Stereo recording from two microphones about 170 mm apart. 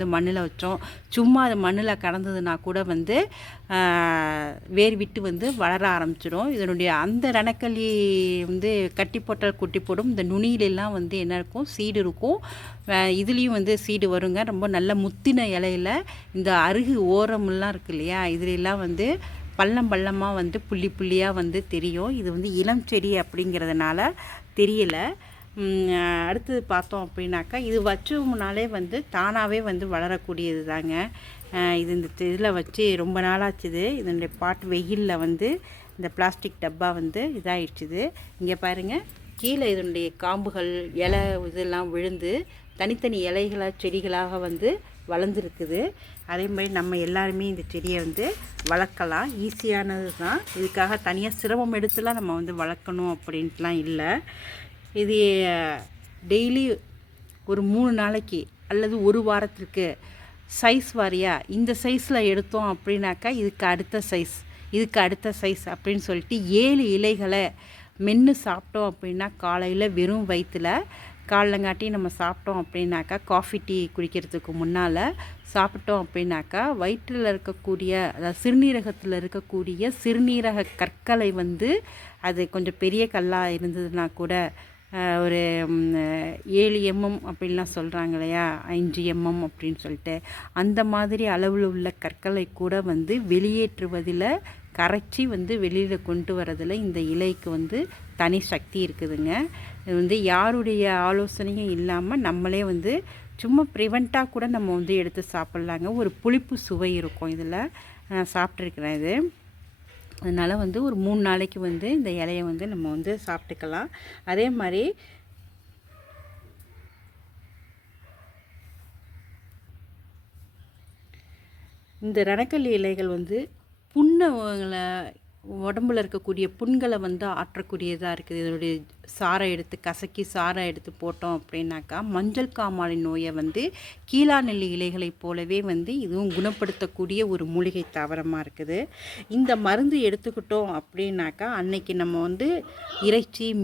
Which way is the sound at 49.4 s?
20° right (ahead or behind).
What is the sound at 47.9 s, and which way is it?
Speech, 15° right (ahead or behind).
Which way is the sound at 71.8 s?
5° left (ahead or behind).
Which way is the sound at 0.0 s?
Centre (ahead or behind).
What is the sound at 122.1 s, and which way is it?
Speech, centre (ahead or behind).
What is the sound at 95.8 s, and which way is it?
Speech, 10° left (ahead or behind).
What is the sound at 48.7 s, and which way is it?
Speech, 5° right (ahead or behind).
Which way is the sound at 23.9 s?
15° left (ahead or behind).